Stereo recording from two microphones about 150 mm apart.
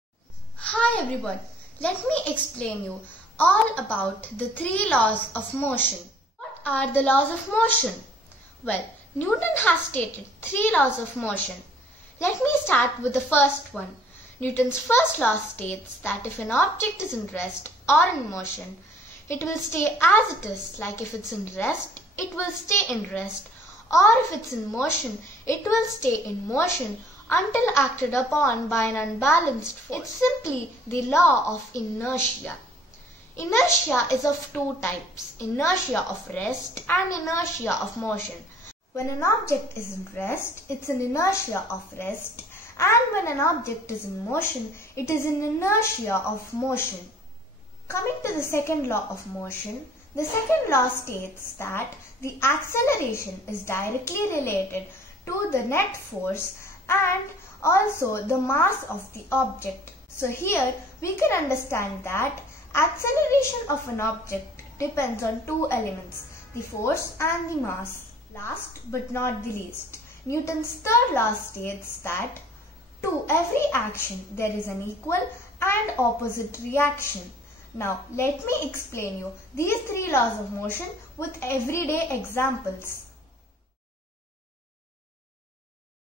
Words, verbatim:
Hi everyone, let me explain you all about the three laws of motion. What are the laws of motion? Well, Newton has stated three laws of motion. Let me start with the first one. Newton's first law states that if an object is in rest or in motion, it will stay as it is. Like if it's in rest, it will stay in rest, or if it's in motion, it will stay in motion until acted upon by an unbalanced force. It's simply the law of inertia. Inertia is of two types, inertia of rest and inertia of motion. When an object is in rest, it's an inertia of rest, and when an object is in motion, it is an inertia of motion. Coming to the second law of motion, the second law states that the acceleration is directly related to the net force and also the mass of the object. So here we can understand that acceleration of an object depends on two elements, the force and the mass. Last but not the least, Newton's third law states that to every action there is an equal and opposite reaction. Now let me explain you these three laws of motion with everyday examples.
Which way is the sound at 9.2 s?
15° left (ahead or behind).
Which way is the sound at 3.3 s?
10° left (ahead or behind).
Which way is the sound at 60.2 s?
15° left (ahead or behind).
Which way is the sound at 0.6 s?
5° left (ahead or behind).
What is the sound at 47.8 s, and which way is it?
A woman's voice, 15° left (ahead or behind).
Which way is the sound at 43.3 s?
15° left (ahead or behind).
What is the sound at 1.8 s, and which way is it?
A woman's voice, 10° left (ahead or behind).